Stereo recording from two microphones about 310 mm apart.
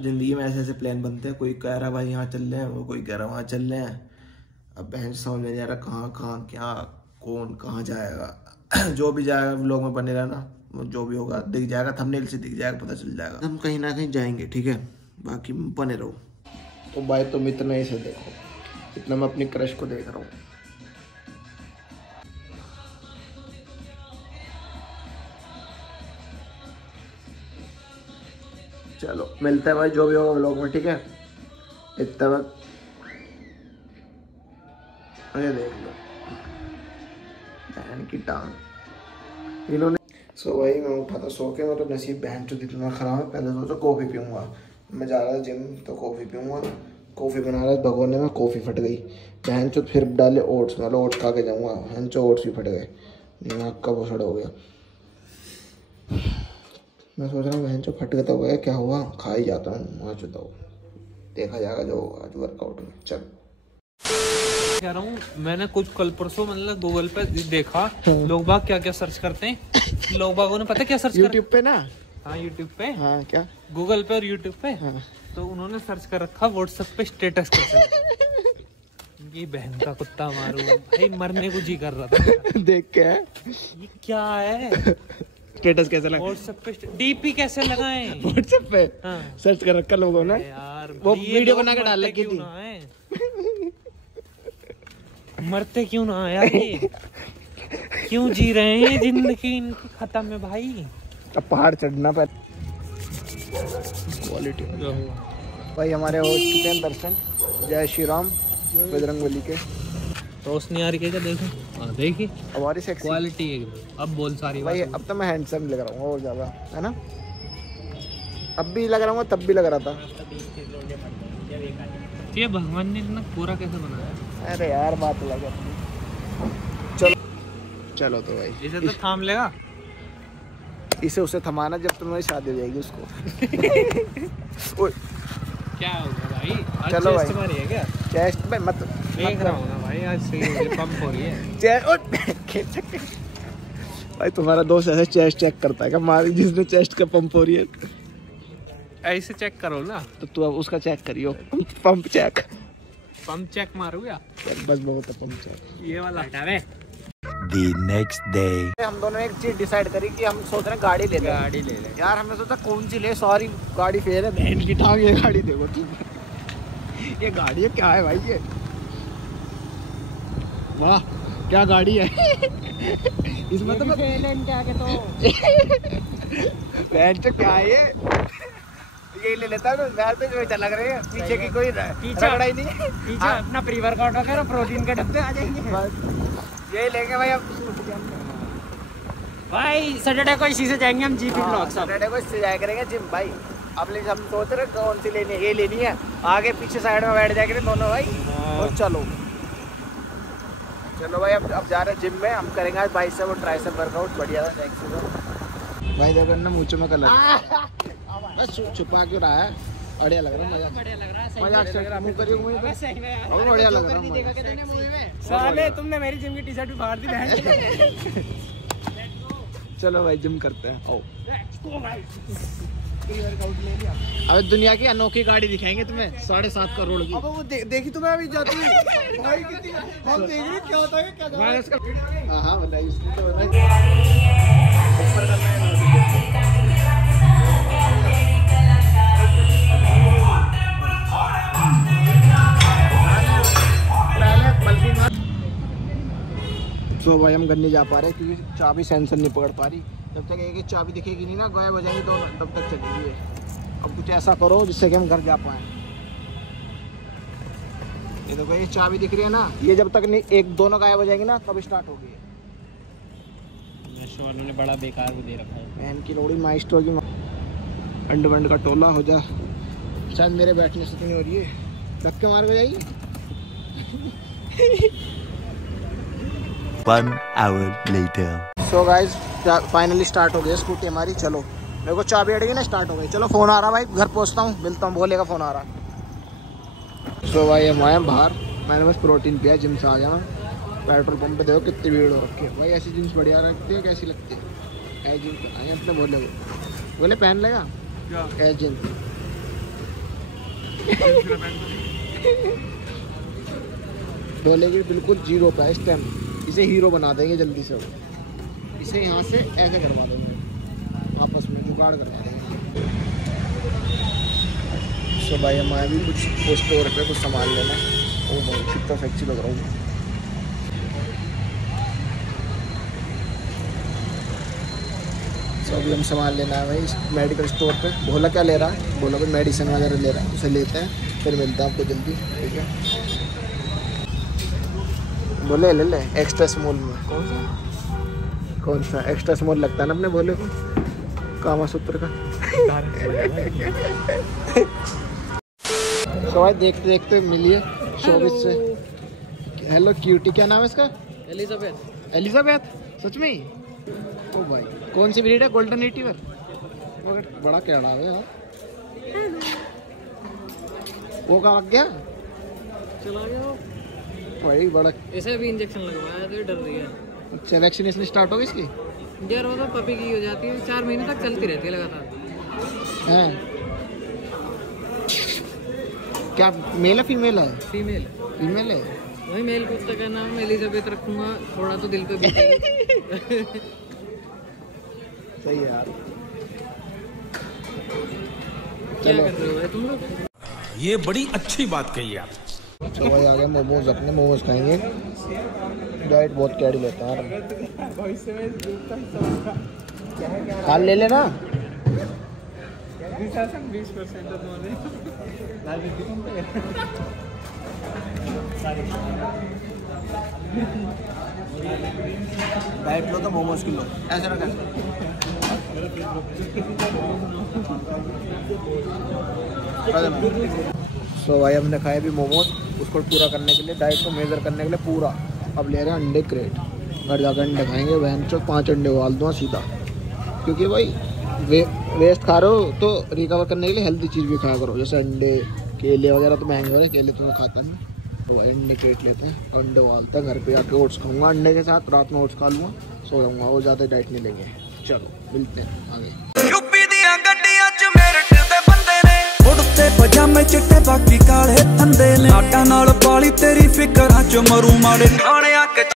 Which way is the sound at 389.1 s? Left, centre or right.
Left.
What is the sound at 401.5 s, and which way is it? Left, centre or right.
Music, centre.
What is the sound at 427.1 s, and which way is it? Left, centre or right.
Speech, centre.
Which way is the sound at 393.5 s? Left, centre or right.
Left.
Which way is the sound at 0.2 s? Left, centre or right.
Centre.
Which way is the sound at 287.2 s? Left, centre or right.
Centre.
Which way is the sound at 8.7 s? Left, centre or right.
Centre.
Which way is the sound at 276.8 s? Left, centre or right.
Centre.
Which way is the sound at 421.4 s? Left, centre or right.
Centre.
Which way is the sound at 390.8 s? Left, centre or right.
Centre.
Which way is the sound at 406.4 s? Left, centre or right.
Centre.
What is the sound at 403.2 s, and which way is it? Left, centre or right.
A man's voice, centre.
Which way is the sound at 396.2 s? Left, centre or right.
Centre.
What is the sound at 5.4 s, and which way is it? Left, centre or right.
A man's voice, centre.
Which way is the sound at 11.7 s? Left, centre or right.
Centre.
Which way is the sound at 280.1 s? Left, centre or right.
Centre.